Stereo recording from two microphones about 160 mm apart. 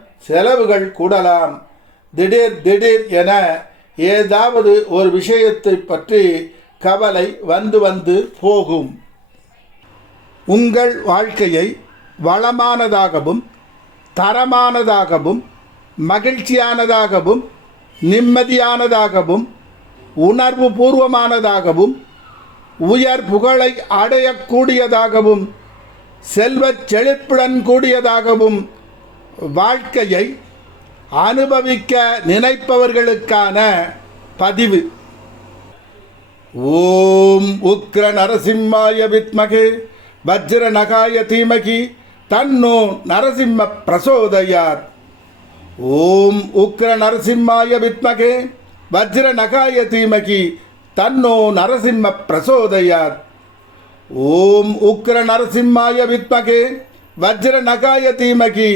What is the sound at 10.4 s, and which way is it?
A man's voice, 25° left (ahead or behind).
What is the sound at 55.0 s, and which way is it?
A man's voice, 40° left (ahead or behind).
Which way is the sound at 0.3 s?
40° left (ahead or behind).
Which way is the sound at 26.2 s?
35° left (ahead or behind).